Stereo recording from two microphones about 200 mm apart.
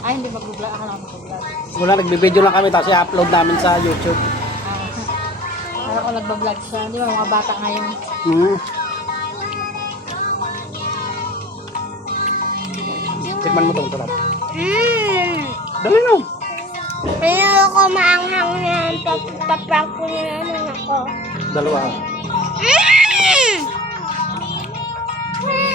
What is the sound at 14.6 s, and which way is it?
Speech, 5° right (ahead or behind).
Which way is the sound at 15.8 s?
10° left (ahead or behind).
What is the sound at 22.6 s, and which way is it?
Baby cry, 5° right (ahead or behind).